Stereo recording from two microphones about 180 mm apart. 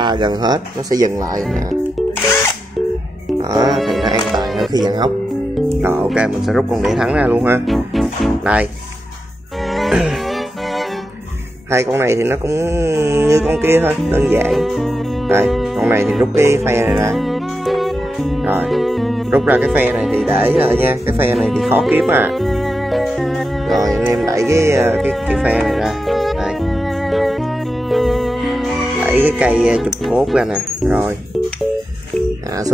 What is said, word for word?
à, gần hết nó sẽ dừng lại nè. Đó thì nó an toàn hơn khi dàn ốc. Rồi ok, mình sẽ rút con đĩa thắng ra luôn ha. Đây. Hai con này thì nó cũng như con kia thôi, đơn giản. Đây, con này thì rút cái phe này ra. Rồi, rút ra cái phe này thì để rồi nha, cái phe này thì khó kiếm à. Rồi anh em đẩy cái cái cái phe này ra. Đây. Đẩy cái cây chụp cốt ra nè. Rồi. À,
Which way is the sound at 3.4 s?
20° right (ahead or behind).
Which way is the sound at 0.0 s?
25° right (ahead or behind).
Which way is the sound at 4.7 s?
25° right (ahead or behind).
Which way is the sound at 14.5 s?
Centre (ahead or behind).